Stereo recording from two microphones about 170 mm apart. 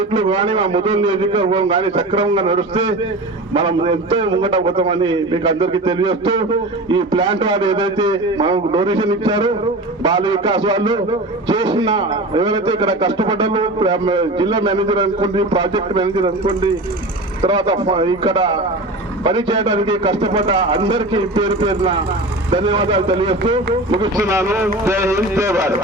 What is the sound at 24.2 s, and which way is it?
Speech, 15° right (ahead or behind).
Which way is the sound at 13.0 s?
25° right (ahead or behind).